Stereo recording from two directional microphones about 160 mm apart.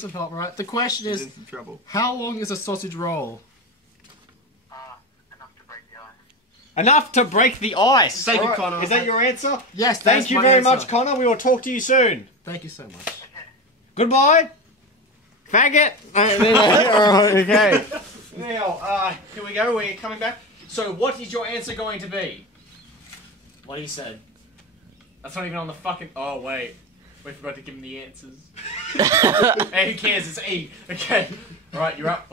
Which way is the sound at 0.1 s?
20° left (ahead or behind).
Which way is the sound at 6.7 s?
45° left (ahead or behind).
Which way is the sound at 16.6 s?
30° left (ahead or behind).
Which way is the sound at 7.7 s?
25° left (ahead or behind).